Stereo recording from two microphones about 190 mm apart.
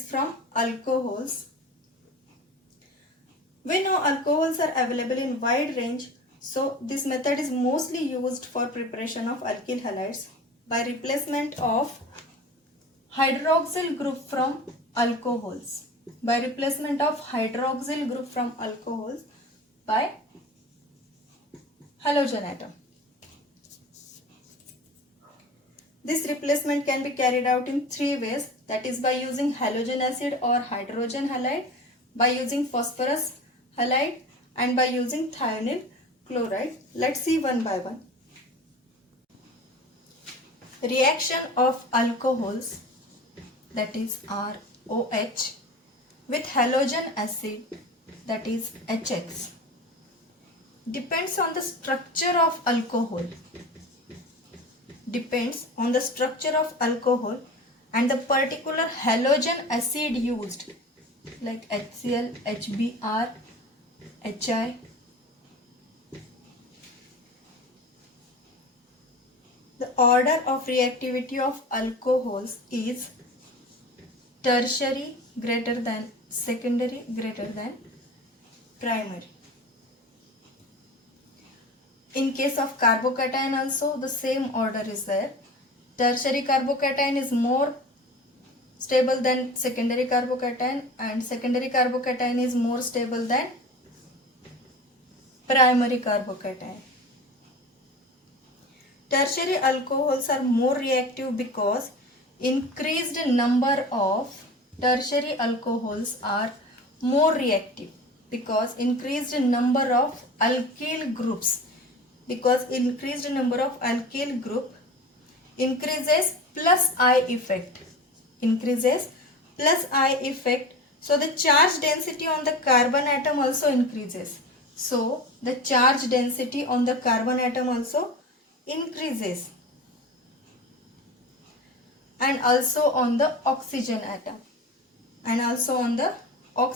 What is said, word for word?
from alcohols. We know alcohols are available in wide range, so this method is mostly used for preparation of alkyl halides by replacement of hydroxyl group from alcohols. By replacement of hydroxyl group from alcohols by halogen atom. This replacement can be carried out in three ways, that is by using halogen acid or hydrogen halide, by using phosphorus halide, and by using thionyl chloride. Let's see one by one. Reaction of alcohols, that is R O H, with halogen acid, that is H X, depends on the structure of alcohol. Depends on the structure of alcohol and the particular halogen acid used, like H C l, H B r, H I. The order of reactivity of alcohols is tertiary greater than secondary greater than primary. In case of carbocation also the same order is there. Tertiary carbocation is more stable than secondary carbocation, and secondary carbocation is more stable than primary carbocation. Tertiary alcohols are more reactive because increased number of tertiary alcohols are more reactive because increased number of alkyl groups because increased number of alkyl group increases plus I effect increases plus I effect, so the charge density on the carbon atom also increases. So the charge density on the carbon atom also increases, and also on the oxygen atom and also on the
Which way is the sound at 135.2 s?
50° left (ahead or behind).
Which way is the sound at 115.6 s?
50° left (ahead or behind).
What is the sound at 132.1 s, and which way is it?
A woman's voice, 45° left (ahead or behind).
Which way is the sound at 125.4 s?
45° left (ahead or behind).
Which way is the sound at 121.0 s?
50° left (ahead or behind).